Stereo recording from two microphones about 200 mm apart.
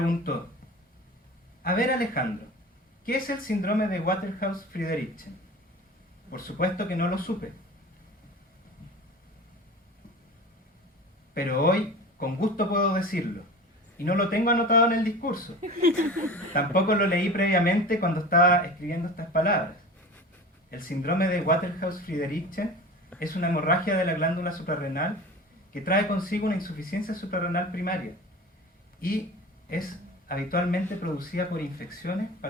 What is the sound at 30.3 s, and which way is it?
Speech, 45° left (ahead or behind).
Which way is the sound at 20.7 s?
45° left (ahead or behind).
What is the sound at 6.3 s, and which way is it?
Speech, 45° left (ahead or behind).